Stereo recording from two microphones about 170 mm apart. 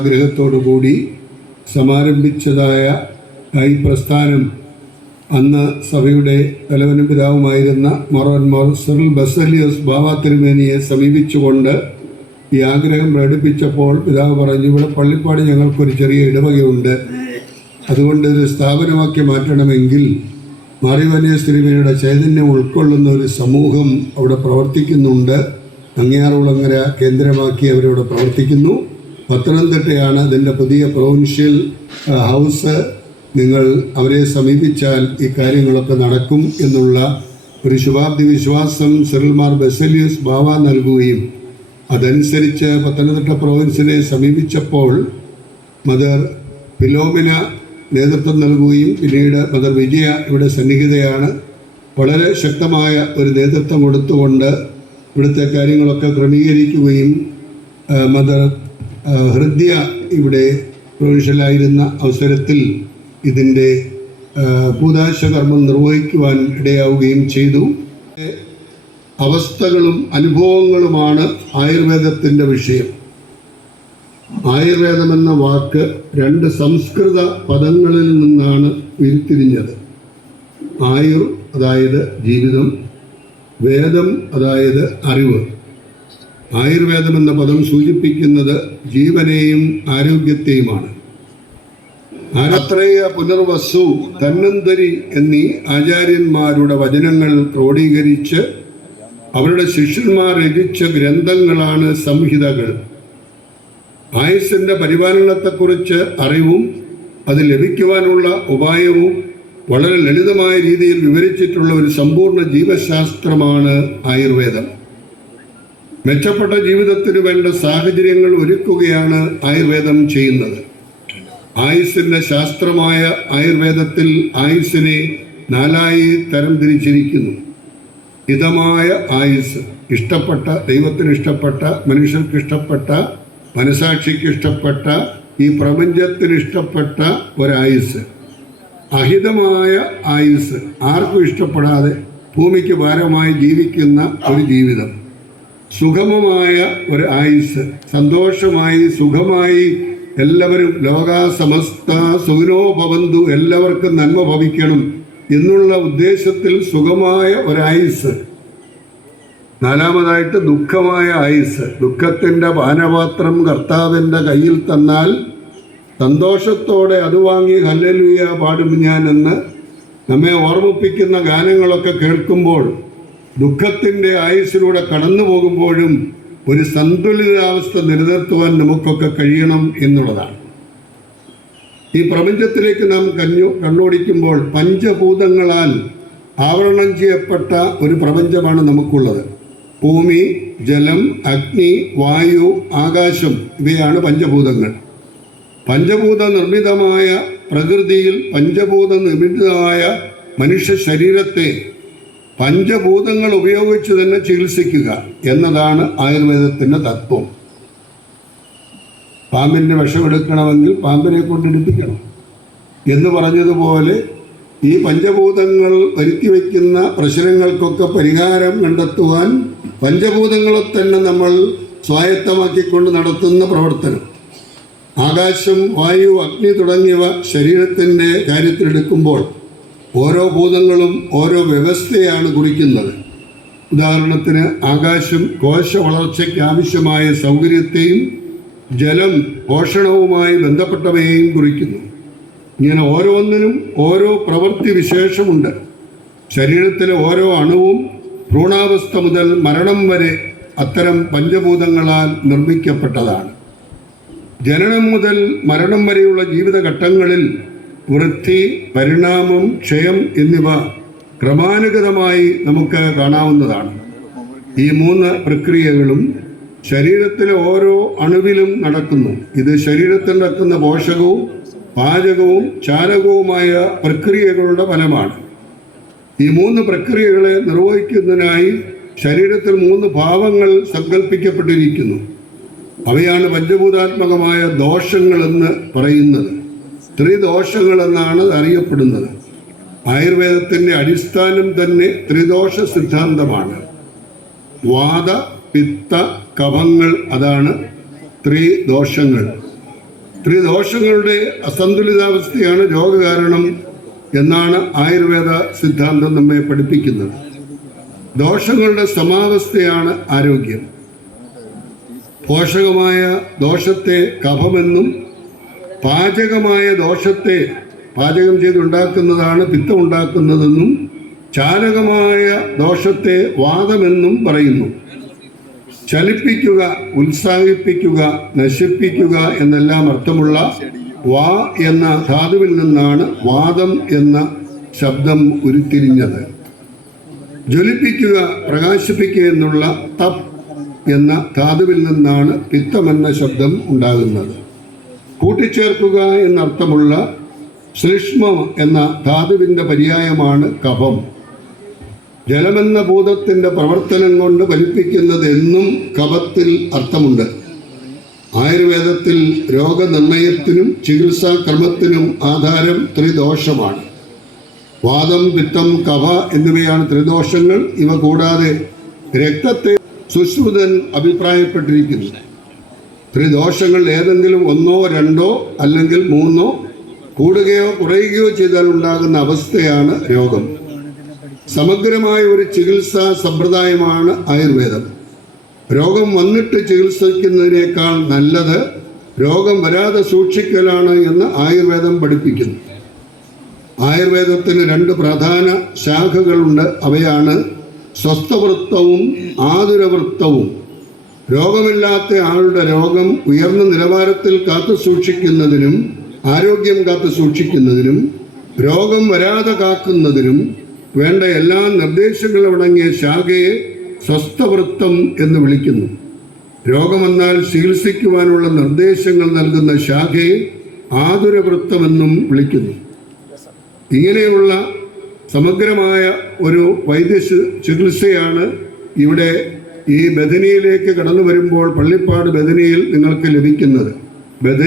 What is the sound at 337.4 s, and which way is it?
A man's voice, 60° right (ahead or behind).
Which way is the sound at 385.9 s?
55° right (ahead or behind).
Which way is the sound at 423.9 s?
55° right (ahead or behind).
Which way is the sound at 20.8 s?
50° right (ahead or behind).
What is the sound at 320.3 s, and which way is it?
A man's voice, 55° right (ahead or behind).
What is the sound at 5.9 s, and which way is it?
Speech, 55° right (ahead or behind).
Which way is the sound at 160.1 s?
5° right (ahead or behind).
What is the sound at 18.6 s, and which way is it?
Speech, 55° right (ahead or behind).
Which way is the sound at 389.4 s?
55° right (ahead or behind).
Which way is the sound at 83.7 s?
50° right (ahead or behind).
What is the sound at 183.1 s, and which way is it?
A man's voice, 55° right (ahead or behind).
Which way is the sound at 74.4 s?
45° right (ahead or behind).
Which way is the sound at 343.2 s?
45° right (ahead or behind).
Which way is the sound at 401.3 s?
55° right (ahead or behind).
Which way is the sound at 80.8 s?
45° right (ahead or behind).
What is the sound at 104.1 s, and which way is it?
A man's voice, 55° right (ahead or behind).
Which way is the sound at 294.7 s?
55° right (ahead or behind).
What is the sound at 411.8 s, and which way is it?
A man's voice, 55° right (ahead or behind).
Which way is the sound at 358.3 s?
60° right (ahead or behind).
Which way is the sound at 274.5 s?
55° right (ahead or behind).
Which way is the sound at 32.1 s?
55° right (ahead or behind).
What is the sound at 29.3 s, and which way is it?
A man's voice, 55° right (ahead or behind).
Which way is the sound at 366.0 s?
50° right (ahead or behind).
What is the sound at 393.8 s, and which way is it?
A man's voice, 55° right (ahead or behind).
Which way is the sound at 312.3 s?
55° right (ahead or behind).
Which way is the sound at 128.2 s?
50° right (ahead or behind).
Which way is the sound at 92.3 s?
45° right (ahead or behind).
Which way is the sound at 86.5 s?
50° right (ahead or behind).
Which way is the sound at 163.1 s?
15° right (ahead or behind).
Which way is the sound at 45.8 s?
50° right (ahead or behind).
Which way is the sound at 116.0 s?
50° right (ahead or behind).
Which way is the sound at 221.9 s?
55° right (ahead or behind).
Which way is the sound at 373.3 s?
50° right (ahead or behind).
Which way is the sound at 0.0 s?
55° right (ahead or behind).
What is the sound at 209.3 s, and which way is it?
A man's voice, 45° right (ahead or behind).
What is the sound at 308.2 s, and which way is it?
A man's voice, 55° right (ahead or behind).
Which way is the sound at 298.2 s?
50° right (ahead or behind).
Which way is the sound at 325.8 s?
55° right (ahead or behind).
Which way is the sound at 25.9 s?
55° right (ahead or behind).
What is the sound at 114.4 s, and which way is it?
A man's voice, 50° right (ahead or behind).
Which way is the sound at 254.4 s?
55° right (ahead or behind).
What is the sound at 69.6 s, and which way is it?
A man's voice, 45° right (ahead or behind).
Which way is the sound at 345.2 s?
45° right (ahead or behind).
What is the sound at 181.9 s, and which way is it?
A man's voice, 55° right (ahead or behind).